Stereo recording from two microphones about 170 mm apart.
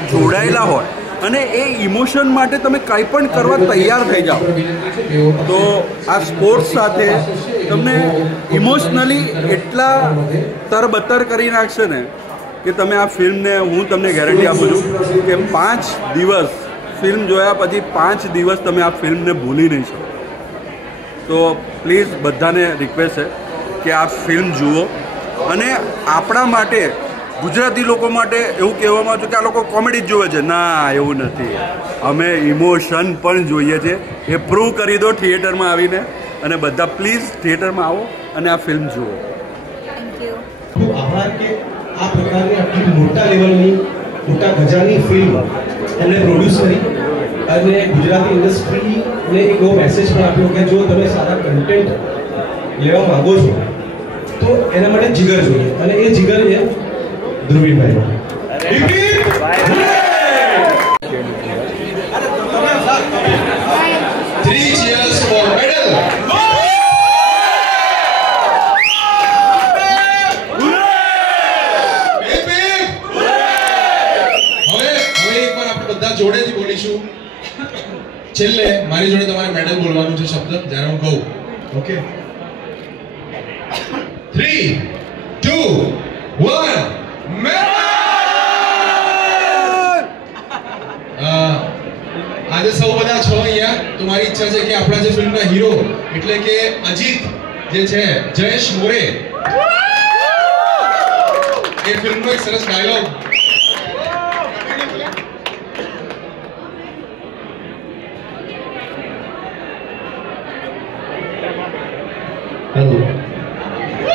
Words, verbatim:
જોડાયેલા હોય અને એ ઇમોશન માટે તમે કંઈ પણ કરવા તૈયાર થઈ જાઓ તો આ સ્પોર્ટ્સ સાથે તમને ઇમોશનલી એટલા તરબતર કરી નાખશે ને કે તમે આ ફિલ્મને હું તમને ગેરંટી આપું છું કે પાંચ દિવસ ફિલ્મ જોયા પછી પાંચ દિવસ તમે આ ફિલ્મને ભૂલી નહીં શકો. તો પ્લીઝ બધાને રિક્વેસ્ટ છે કે આ ફિલ્મ જુઓ અને આપણા માટે ગુજરાતી લોકો માટે એવું કહેવામાં આવ્યું કે આ લોકો કોમેડી જ જોવે છે. ના, એવું નથી. અમે ઇમોશન પણ જોઈએ છે. એ પ્રૂવ કરી દો થિયેટરમાં આવીને અને બધા પ્લીઝ થિયેટરમાં આવો અને આ ફિલ્મ જુઓ. Thank you. ખૂબ આભાર કે આ પ્રકારની આટલી મોટા લેવલની મોટા ગજાની ફિલ્મ એમને પ્રોડ્યુસ કરી અને ગુજરાતી ઇન્ડસ્ટ્રીને એક એવો મેસેજ પણ આપ્યો કે જો તમે સારા કન્ટેન્ટ લેવા માંગો છો તો એના માટે જીગર જોઈએ અને એ જીગર છે ધ્રુવીભાઈ. Three cheers for medal. જોડેથી બોલીશું. છેલ્લે મારી જોડે તમારે મેડલ બોલવાનું છે શબ્દ જ્યારે હું કહું. Okay, three two one medal. આજે સૌ બધા છો અહીંયા તો મારી ઈચ્છા છે કે આપણા જે ફિલ્મના હીરો એટલે કે અજીત જે છે જયેશ મોરે એ ફિલ્મનો એક સરસ ડાયલોગ Hello.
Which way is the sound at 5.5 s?
20° left (ahead or behind).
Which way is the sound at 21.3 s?
20° left (ahead or behind).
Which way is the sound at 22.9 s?
10° left (ahead or behind).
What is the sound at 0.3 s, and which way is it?
A man's voice, 15° left (ahead or behind).